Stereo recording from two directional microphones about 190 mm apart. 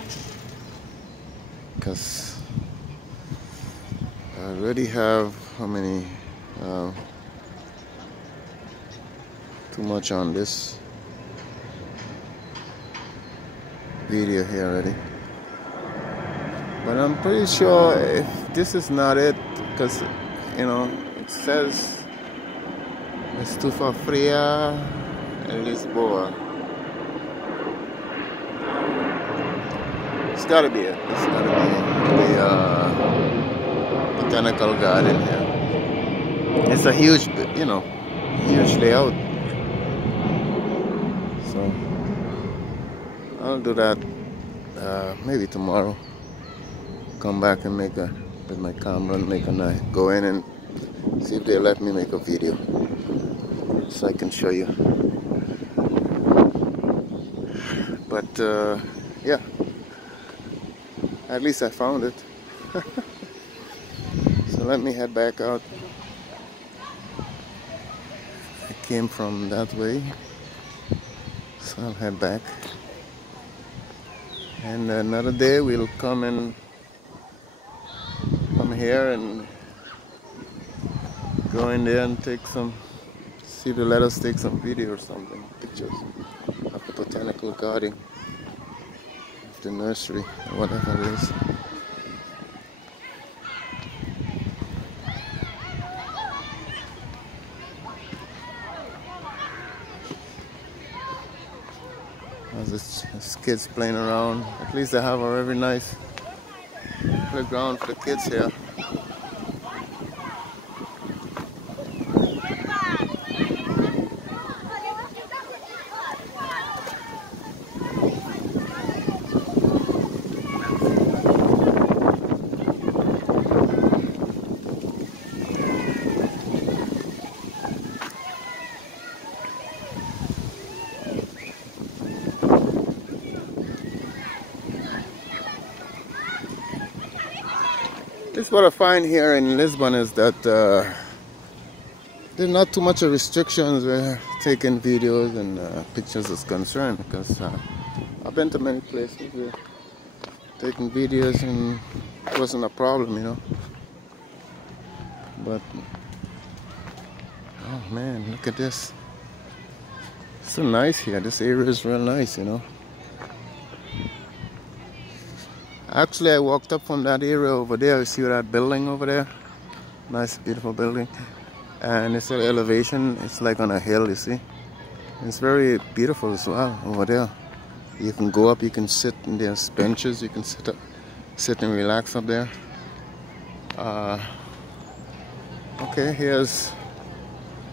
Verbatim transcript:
because I already have how many uh, too much on this video here already. But I'm pretty sure if this is not it, because you know it says Estufa Fria and Lisboa. It's gotta be it. It's gotta be the uh, botanical garden here. It's a huge, you know, huge layout. So I'll do that uh, maybe tomorrow. Come back and make a with my camera and make a night. Go in and see if they let me make a video so I can show you. But uh, yeah, at least I found it. So let me head back out. I came from that way, so I'll head back. And another day we'll come and come here and go in there and take some, see if they let us take some video or something, pictures of the botanical garden, of the nursery, or whatever it is. There's kids playing around. At least they have a very nice playground for the kids here. This is what I find here in Lisbon is that uh, there's not too much of restrictions where taking videos and uh, pictures is concerned, because uh, I've been to many places where taking videos and it wasn't a problem, you know. But oh man, look at this. It's so nice here. This area is real nice, you know. Actually, I walked up from that area over there. You see that building over there? Nice, beautiful building. And it's an elevation. It's like on a hill, you see. It's very beautiful as well over there. You can go up, you can sit, and there's benches. You can sit up, sit and relax up there. Uh, okay, here's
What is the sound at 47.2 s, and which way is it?
Speech, 20° left (ahead or behind).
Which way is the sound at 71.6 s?
25° left (ahead or behind).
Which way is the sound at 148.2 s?
20° left (ahead or behind).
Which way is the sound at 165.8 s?
25° left (ahead or behind).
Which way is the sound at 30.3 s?
Centre (ahead or behind).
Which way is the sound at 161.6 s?
30° left (ahead or behind).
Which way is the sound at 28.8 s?
10° right (ahead or behind).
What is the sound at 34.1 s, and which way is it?
Speech, 5° left (ahead or behind).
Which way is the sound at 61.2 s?
15° left (ahead or behind).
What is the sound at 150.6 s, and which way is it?
Speech, 20° left (ahead or behind).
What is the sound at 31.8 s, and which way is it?
Vehicle, 15° right (ahead or behind).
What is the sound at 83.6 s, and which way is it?
Speech, 25° left (ahead or behind).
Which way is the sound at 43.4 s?
10° left (ahead or behind).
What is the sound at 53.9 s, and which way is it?
Speech, 25° left (ahead or behind).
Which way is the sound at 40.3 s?
30° left (ahead or behind).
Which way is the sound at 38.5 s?
10° left (ahead or behind).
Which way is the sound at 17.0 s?
20° left (ahead or behind).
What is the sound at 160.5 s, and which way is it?
Speech, 10° left (ahead or behind).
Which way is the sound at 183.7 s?
5° left (ahead or behind).